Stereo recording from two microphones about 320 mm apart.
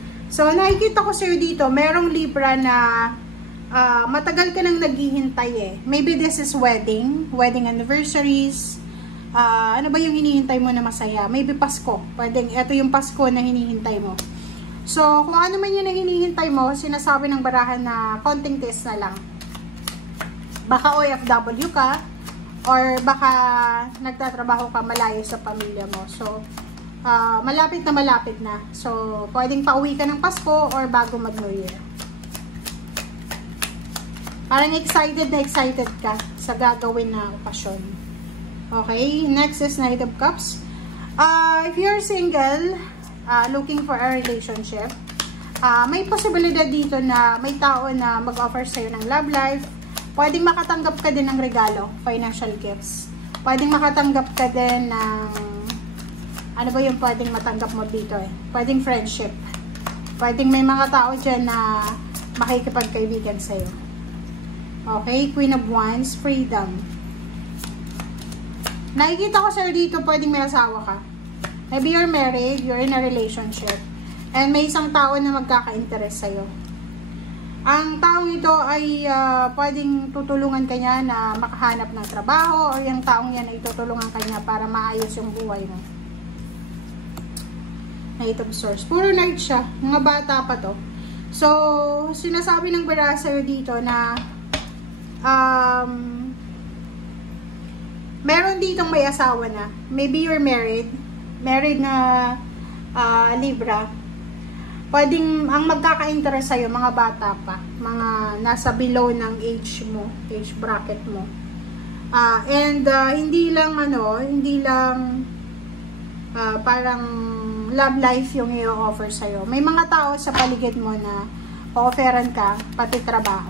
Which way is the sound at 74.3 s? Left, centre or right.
Centre.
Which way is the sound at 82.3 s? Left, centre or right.
Centre.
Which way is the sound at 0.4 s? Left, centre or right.
Centre.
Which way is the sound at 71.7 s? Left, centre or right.
Centre.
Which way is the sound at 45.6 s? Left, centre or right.
Centre.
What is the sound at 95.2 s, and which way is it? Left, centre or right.
A woman's voice, centre.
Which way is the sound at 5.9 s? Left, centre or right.
Centre.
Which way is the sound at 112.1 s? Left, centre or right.
Centre.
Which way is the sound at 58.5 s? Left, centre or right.
Centre.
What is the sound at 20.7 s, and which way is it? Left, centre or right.
A woman's voice, centre.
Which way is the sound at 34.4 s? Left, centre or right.
Centre.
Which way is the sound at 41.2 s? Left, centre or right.
Centre.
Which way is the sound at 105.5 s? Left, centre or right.
Centre.